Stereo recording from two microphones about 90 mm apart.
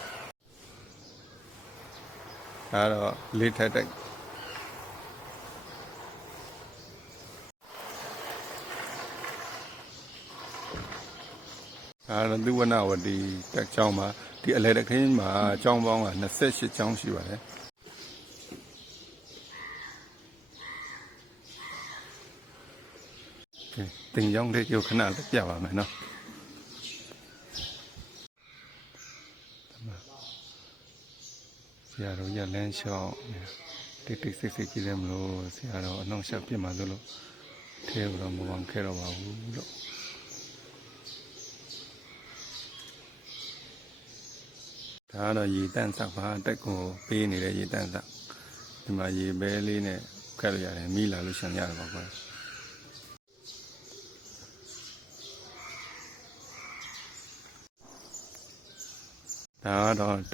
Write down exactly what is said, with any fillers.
ဒါတော့လေးထက်တိုက်ဒါတော့သူဝနဝတီတက်ကျောင်းမှာဒီအလဲတခင်းမှာကျောင်းပေါင်းက၂၈ကျောင်းရှိပါတယ်တင်ကျောင်းလေးကိုခဏလေးပြပါမယ်နော်ဆရာတော်ရလမ်းလျှောက်တိတ်တိတ်ဆိတ်ဆိတ်ကြည့်တယ်မလို့ဆရာတော်အနှောင့်အယှက်ပြစ်မှာဆိုလို့ထဲတော့မဝမ်းခဲတော့ပါဘူးလို့ဒါကတော့ရေတန့်ဆောက်ပါတက်ကိုပေးနေတဲ့ရေတန့်ဆောက်ဒီမှာရေပဲလေးနဲ့ခက်လို့ရတယ်မိလာလို့ရှင်ရတယ်ပါကွာဒါကတော့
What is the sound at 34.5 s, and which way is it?
Speech, 10° right (ahead or behind).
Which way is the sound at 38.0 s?
10° right (ahead or behind).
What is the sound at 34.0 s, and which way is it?
Speech, 20° right (ahead or behind).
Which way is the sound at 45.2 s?
25° right (ahead or behind).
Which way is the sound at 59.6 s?
20° right (ahead or behind).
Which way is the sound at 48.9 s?
20° right (ahead or behind).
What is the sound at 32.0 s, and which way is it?
Speech, 5° right (ahead or behind).